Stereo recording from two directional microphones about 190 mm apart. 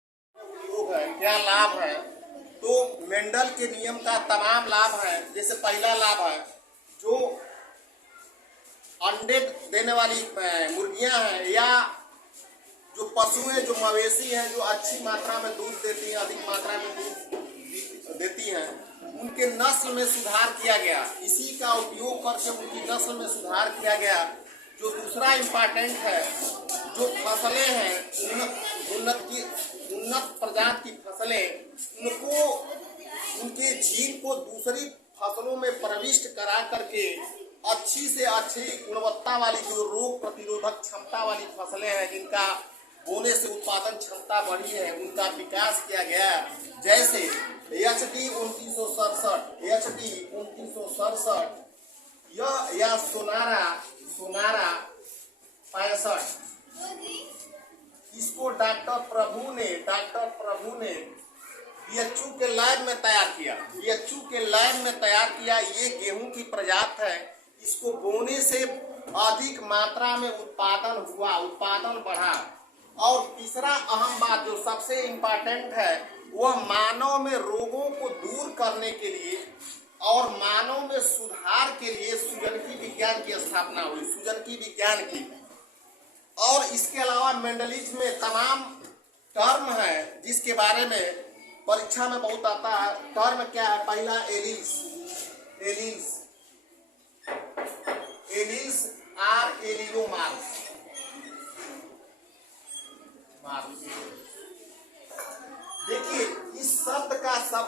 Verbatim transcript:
है, क्या लाभ है, तो मेंडल के नियम का तमाम लाभ है। जैसे पहला लाभ है, जो अंडे देने वाली मुर्गियां हैं या जो पशु हैं, जो मवेशी हैं, जो अच्छी मात्रा में दूध देती हैं, अधिक मात्रा में दूध देती हैं, उनके नस्ल में सुधार किया गया। इसी का उपयोग करके उनकी नस्ल में सुधार किया गया। जो दूसरा इम्पोर्टेंट है, जो फसलें हैं, उन्नत की उन्नत प्रजाति की फसलें, उनको उनके जीन को दूसरी फसलों में प्रविष्ट करा करके अच्छी से अच्छी गुणवत्ता वाली जो रोग प्रतिरोधक क्षमता वाली फसलें हैं, जिनका बोने से उत्पादन क्षमता बढ़ी है, उनका विकास किया गया। जैसे एच डी उनतीस सौ सड़सठ एच डी उनतीस सौ सड़सठ यह या सोनारा सोनारा पैंसठ, इसको डॉक्टर प्रभु ने डॉक्टर प्रभु ने बीएचयू के लैब में तैयार किया बीएचयू के लैब में तैयार किया। ये गेहूं की प्रजाति है। इसको बोने से अधिक मात्रा में उत्पादन हुआ, उत्पादन बढ़ा। और तीसरा अहम बात जो सबसे इम्पोर्टेंट है, वह मानव में रोगों को दूर करने के लिए और मानव में सुधार के लिए सुजनकी विज्ञान की स्थापना हुई, सुजनकी विज्ञान की। और इसके अलावा मेंडलिज्म में तमाम टर्म है जिसके बारे में परीक्षा में बहुत आता है। टर्म क्या है? पहला एलील्स एलील्स एलील्स आर एलिलोमार्स देखिए, इस शब्द का सब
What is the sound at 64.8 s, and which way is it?
A man's voice, 30° right (ahead or behind).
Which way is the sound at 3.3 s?
20° right (ahead or behind).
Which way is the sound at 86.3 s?
5° left (ahead or behind).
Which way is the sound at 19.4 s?
30° right (ahead or behind).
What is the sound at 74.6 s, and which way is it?
A man's voice, 20° right (ahead or behind).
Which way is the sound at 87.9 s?
20° right (ahead or behind).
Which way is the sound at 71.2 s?
40° right (ahead or behind).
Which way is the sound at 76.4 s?
Centre (ahead or behind).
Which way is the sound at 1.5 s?
5° right (ahead or behind).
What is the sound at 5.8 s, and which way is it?
Speech, 35° right (ahead or behind).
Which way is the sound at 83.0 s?
40° right (ahead or behind).